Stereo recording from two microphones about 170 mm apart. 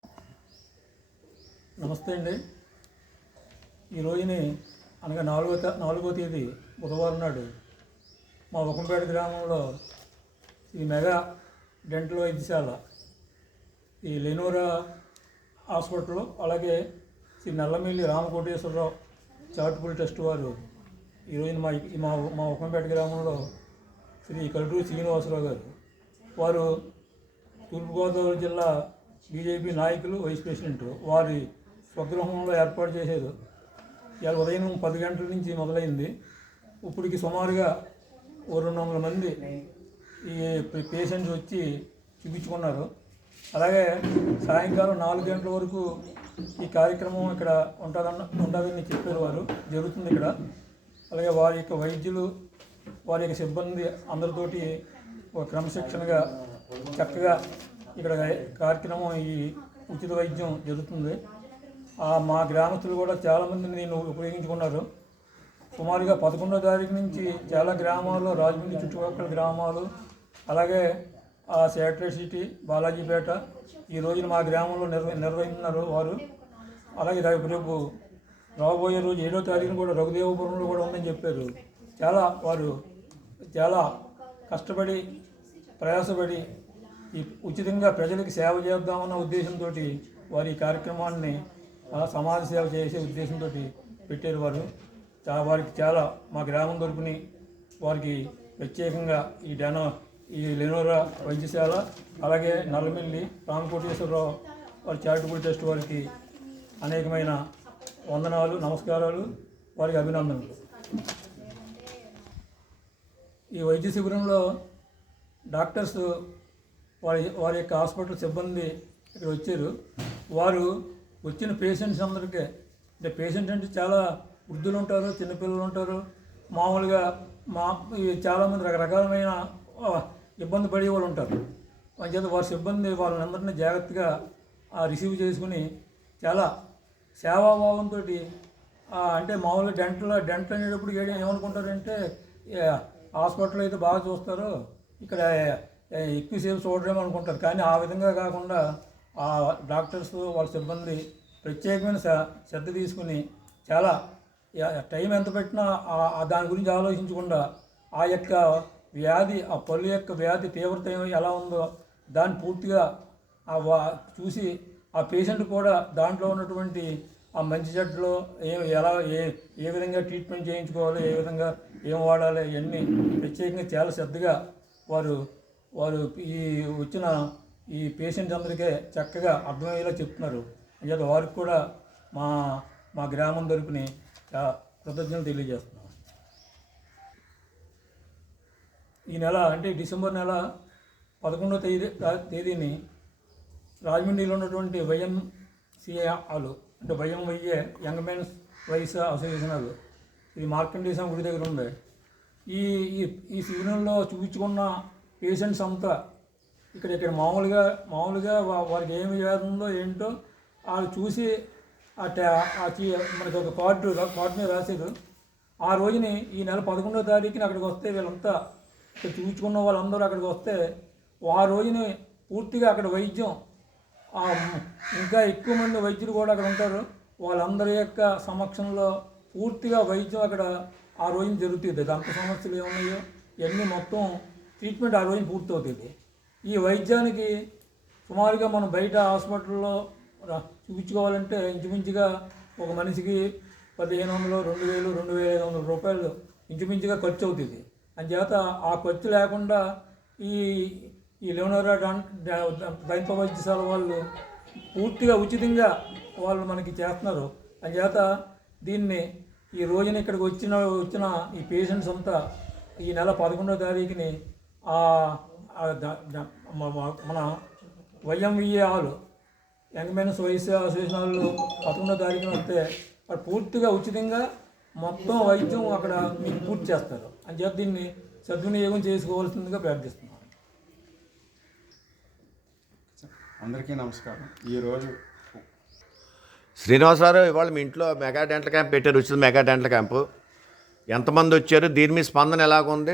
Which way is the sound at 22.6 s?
20° left (ahead or behind).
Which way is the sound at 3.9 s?
20° left (ahead or behind).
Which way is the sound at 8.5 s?
15° left (ahead or behind).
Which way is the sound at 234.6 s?
15° left (ahead or behind).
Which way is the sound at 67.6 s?
20° left (ahead or behind).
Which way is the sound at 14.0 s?
20° left (ahead or behind).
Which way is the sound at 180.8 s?
15° left (ahead or behind).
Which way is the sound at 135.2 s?
15° left (ahead or behind).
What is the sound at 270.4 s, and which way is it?
A man's voice, 15° left (ahead or behind).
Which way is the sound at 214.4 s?
20° left (ahead or behind).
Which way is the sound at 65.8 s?
20° left (ahead or behind).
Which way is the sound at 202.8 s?
20° left (ahead or behind).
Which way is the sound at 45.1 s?
15° left (ahead or behind).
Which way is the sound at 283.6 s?
20° right (ahead or behind).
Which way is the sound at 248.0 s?
15° left (ahead or behind).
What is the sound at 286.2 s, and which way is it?
A man's voice, centre (ahead or behind).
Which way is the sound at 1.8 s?
20° left (ahead or behind).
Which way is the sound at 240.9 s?
20° left (ahead or behind).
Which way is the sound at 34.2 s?
15° left (ahead or behind).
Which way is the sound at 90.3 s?
15° left (ahead or behind).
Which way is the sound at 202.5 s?
20° left (ahead or behind).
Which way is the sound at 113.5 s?
20° left (ahead or behind).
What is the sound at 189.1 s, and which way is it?
Speech, 20° left (ahead or behind).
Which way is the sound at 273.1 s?
15° left (ahead or behind).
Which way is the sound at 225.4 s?
15° left (ahead or behind).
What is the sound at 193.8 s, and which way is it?
A man's voice, 20° left (ahead or behind).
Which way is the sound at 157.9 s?
15° left (ahead or behind).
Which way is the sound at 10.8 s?
20° left (ahead or behind).